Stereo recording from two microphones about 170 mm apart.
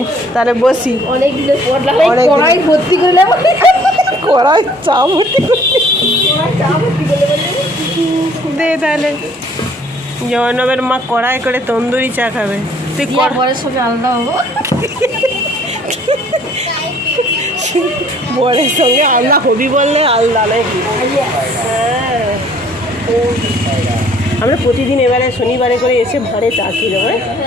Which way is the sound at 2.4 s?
20° left (ahead or behind).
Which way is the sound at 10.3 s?
5° right (ahead or behind).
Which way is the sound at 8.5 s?
10° right (ahead or behind).